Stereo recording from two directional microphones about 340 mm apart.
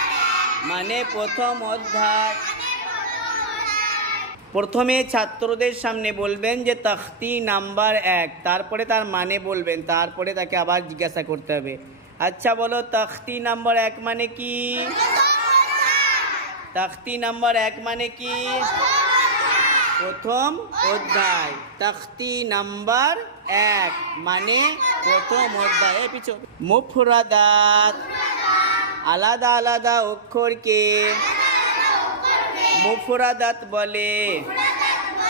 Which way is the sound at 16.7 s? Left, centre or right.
Centre.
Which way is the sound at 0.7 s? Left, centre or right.
Centre.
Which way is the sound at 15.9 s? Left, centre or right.
Right.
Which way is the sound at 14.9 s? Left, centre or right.
Right.